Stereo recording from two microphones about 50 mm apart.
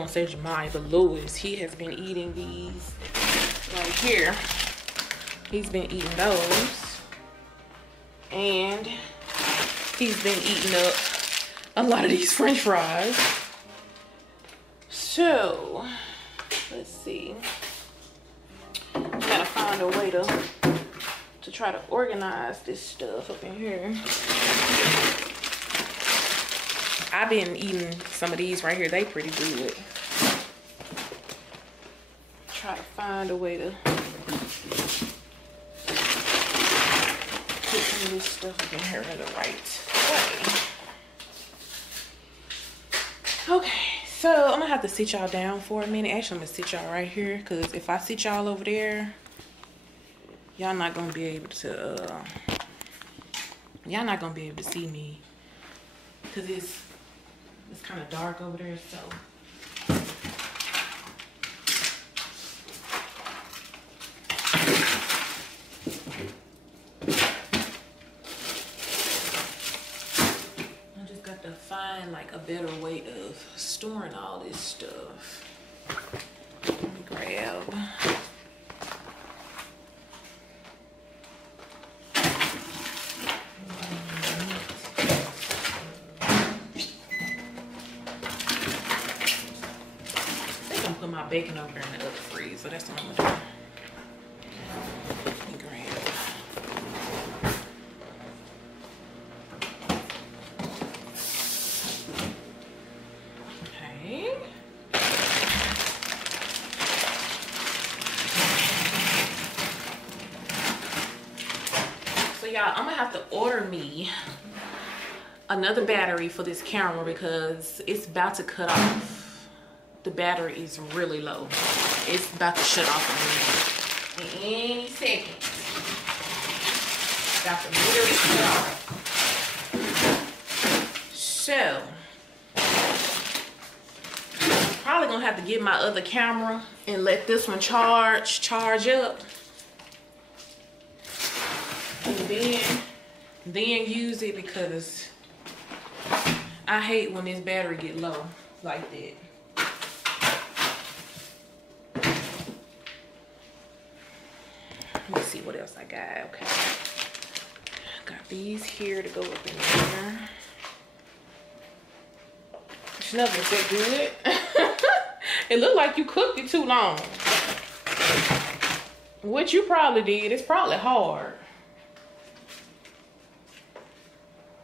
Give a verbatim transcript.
I won't say Jemai, but Louis, he has been eating these right here. He's been eating those. And he's been eating up a lot of these French fries. So, let's see. I gotta find a way to, to try to organize this stuff up in here. I've been eating some of these right here. They pretty good. Try to find a way to put some of this stuff up in here in the right way. Okay, so I'm gonna have to sit y'all down for a minute. Actually, I'm gonna sit y'all right here because if I sit y'all over there, y'all not gonna be able to. Uh, y'all not gonna be able to see me because it's. It's kind of dark over there, so. I just got to find like a better way of storing all this stuff. Let me grab. My bacon over there in the other freezer, so that's what I'm gonna do. Let me grab. Okay. So y'all, I'm gonna have to order me another battery for this camera because it's about to cut off. The battery is really low. It's about to shut off in any second. About to literally shut off. So, I'm probably gonna have to get my other camera and let this one charge, charge up. And then, then use it because I hate when this battery get low like that. Let me see what else I got. Okay, got these here to go up in there. It's not that good. It looked like you cooked it too long. What you probably did, it's probably hard.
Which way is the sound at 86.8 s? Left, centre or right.
Centre.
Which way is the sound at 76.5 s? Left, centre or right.
Centre.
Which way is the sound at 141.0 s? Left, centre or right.
Centre.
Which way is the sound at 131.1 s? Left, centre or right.
Centre.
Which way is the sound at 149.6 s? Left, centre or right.
Centre.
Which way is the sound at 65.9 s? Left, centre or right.
Centre.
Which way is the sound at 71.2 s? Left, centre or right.
Centre.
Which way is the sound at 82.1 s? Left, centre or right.
Centre.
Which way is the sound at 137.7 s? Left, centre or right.
Centre.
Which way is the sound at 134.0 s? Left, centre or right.
Centre.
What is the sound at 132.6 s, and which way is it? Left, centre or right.
Shatter, centre.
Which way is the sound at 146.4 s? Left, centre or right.
Centre.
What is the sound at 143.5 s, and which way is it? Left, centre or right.
Speech, centre.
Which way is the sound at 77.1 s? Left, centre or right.
Centre.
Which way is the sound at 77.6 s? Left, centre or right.
Centre.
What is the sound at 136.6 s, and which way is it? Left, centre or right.
Speech, centre.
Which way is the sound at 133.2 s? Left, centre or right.
Centre.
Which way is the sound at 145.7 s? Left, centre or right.
Centre.